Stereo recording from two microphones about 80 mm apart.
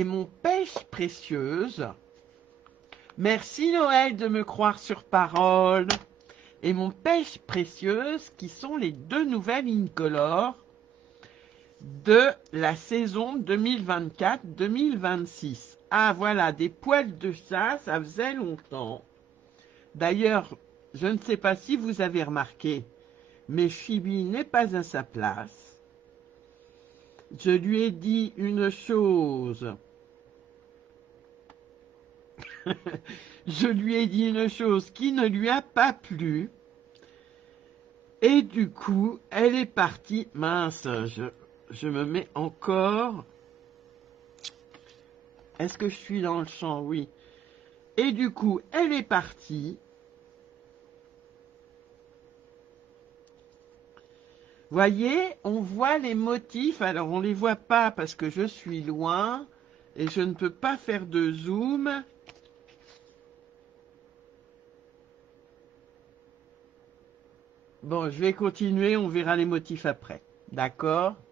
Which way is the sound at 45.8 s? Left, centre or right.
Left.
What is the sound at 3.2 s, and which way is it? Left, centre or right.
Speech, centre.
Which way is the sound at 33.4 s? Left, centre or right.
Centre.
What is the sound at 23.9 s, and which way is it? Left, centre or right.
A man's voice, centre.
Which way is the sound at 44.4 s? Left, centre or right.
Centre.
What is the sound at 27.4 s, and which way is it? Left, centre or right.
A man's voice, left.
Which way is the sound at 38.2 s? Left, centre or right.
Centre.